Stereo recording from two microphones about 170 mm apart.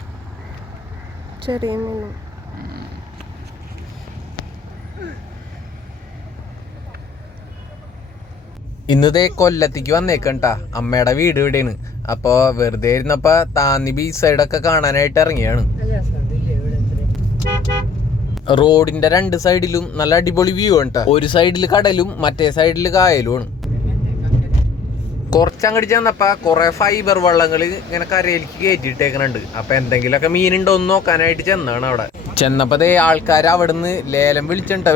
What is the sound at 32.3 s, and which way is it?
Speech, 35° left (ahead or behind).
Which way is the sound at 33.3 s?
20° left (ahead or behind).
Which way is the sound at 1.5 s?
30° right (ahead or behind).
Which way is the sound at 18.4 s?
25° left (ahead or behind).